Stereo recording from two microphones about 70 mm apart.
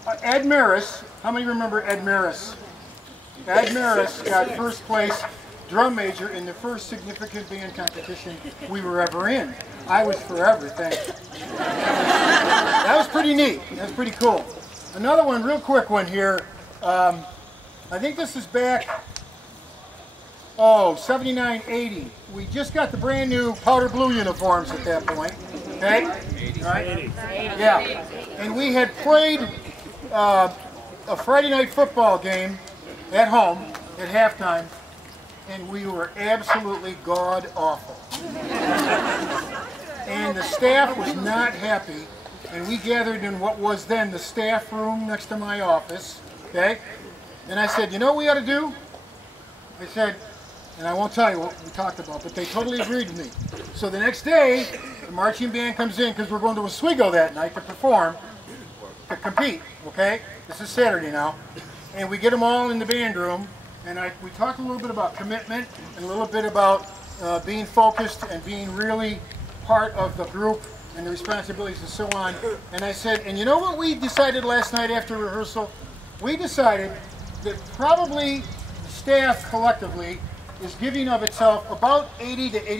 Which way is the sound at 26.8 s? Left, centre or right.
Right.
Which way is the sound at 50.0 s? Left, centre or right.
Centre.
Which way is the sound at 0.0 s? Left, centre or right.
Centre.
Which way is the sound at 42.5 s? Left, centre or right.
Centre.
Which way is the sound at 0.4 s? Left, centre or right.
Centre.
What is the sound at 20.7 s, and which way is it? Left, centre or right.
Speech, centre.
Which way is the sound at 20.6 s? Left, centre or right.
Centre.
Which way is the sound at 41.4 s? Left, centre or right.
Centre.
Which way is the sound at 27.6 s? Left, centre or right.
Centre.